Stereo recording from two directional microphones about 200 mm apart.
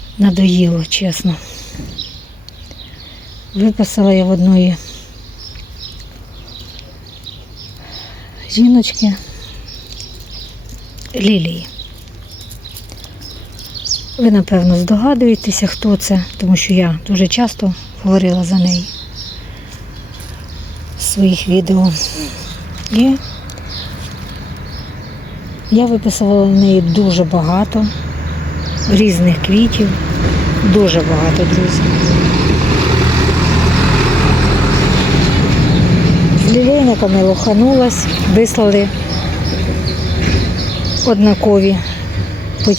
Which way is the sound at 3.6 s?
15° left (ahead or behind).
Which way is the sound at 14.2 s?
10° left (ahead or behind).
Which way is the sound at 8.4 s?
20° left (ahead or behind).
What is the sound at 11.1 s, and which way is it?
Speech, 5° left (ahead or behind).